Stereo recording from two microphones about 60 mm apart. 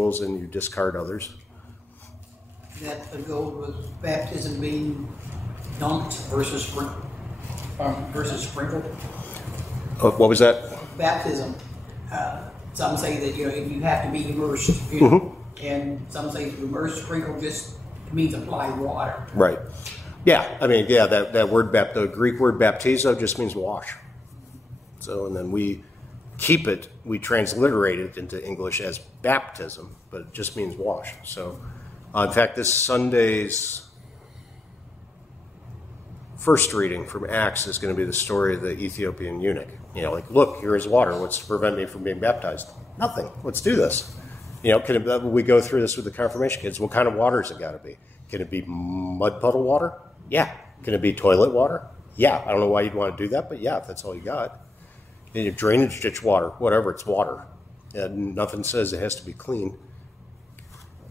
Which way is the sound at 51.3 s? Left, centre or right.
Left.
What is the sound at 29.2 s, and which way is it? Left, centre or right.
Speech, left.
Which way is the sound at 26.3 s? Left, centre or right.
Left.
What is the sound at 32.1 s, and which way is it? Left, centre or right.
Speech, left.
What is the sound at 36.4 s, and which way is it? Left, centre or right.
Speech, left.